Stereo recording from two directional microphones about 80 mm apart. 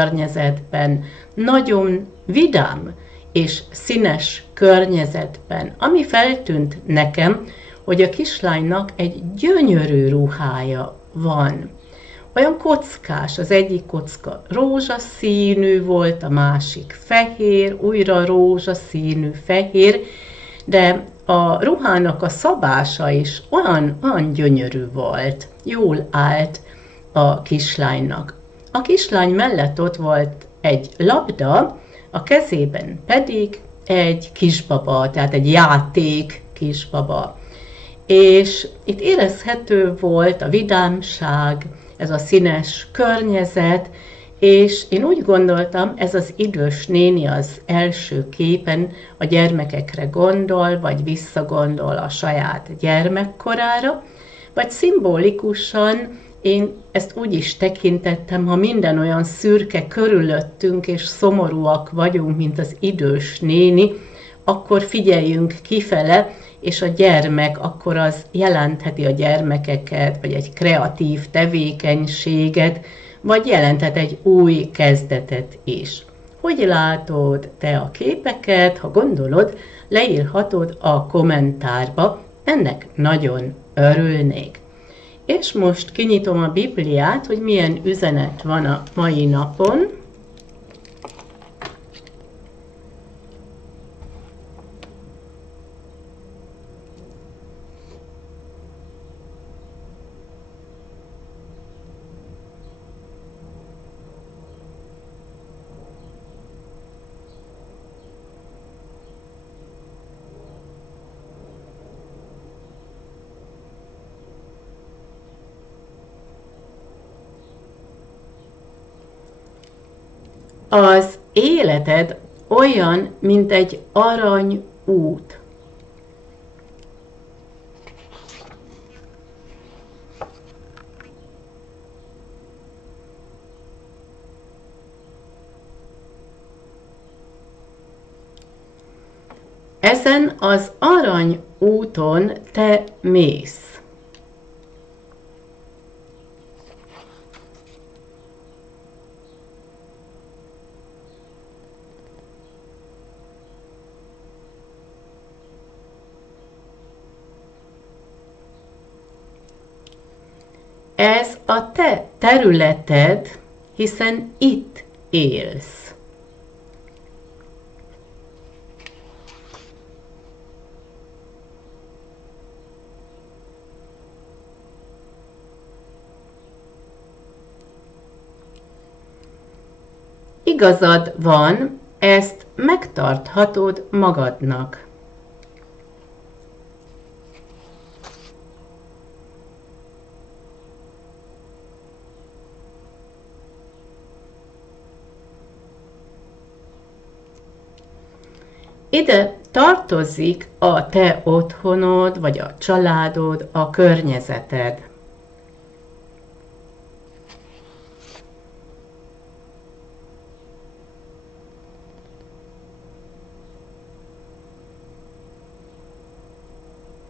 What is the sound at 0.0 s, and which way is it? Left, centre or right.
A woman's voice, right.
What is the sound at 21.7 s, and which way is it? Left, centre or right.
Speech, centre.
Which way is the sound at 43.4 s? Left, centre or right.
Centre.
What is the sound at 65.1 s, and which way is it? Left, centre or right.
Speech, centre.